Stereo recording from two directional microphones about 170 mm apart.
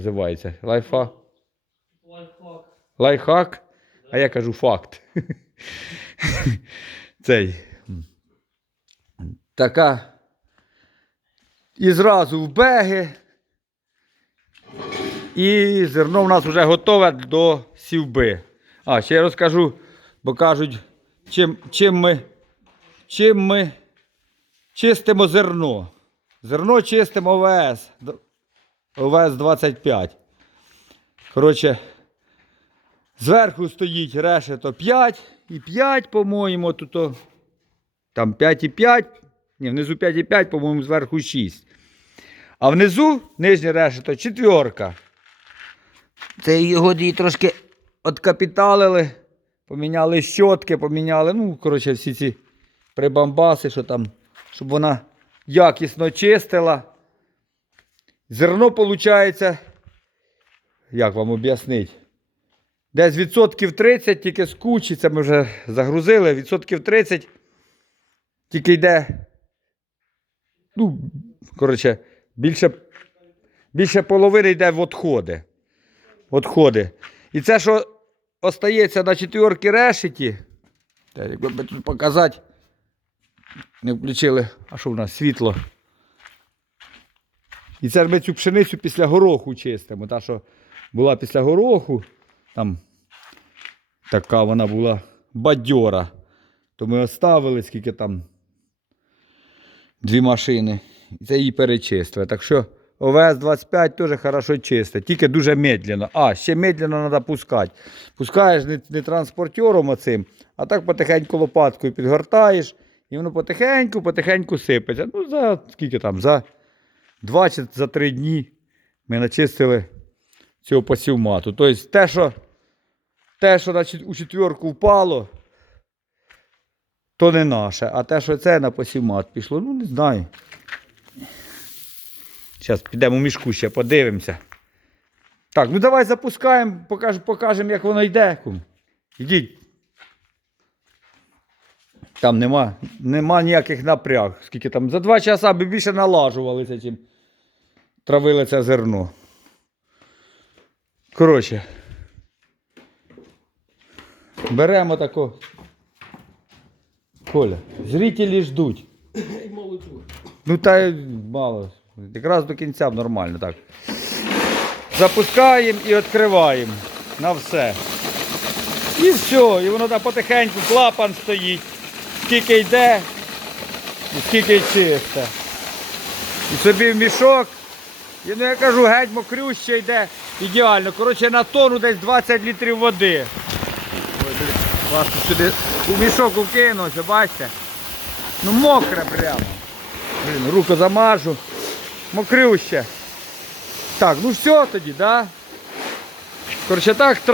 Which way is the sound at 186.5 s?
15° right (ahead or behind).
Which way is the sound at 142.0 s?
30° right (ahead or behind).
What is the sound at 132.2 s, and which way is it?
Speech, centre (ahead or behind).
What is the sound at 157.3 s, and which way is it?
Speech, 35° right (ahead or behind).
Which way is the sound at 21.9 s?
40° right (ahead or behind).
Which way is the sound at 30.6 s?
40° right (ahead or behind).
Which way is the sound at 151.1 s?
15° right (ahead or behind).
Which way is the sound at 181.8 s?
20° right (ahead or behind).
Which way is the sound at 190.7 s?
20° right (ahead or behind).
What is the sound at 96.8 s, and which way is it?
Speech, 50° right (ahead or behind).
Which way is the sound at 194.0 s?
20° right (ahead or behind).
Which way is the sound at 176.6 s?
10° right (ahead or behind).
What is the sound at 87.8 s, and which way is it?
Speech, 50° right (ahead or behind).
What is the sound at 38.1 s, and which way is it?
A man's voice, centre (ahead or behind).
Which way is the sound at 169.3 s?
Centre (ahead or behind).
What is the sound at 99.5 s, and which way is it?
Speech, 35° right (ahead or behind).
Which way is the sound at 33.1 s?
45° right (ahead or behind).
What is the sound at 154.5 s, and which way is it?
Speech, 30° right (ahead or behind).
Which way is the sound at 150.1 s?
30° right (ahead or behind).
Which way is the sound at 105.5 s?
Centre (ahead or behind).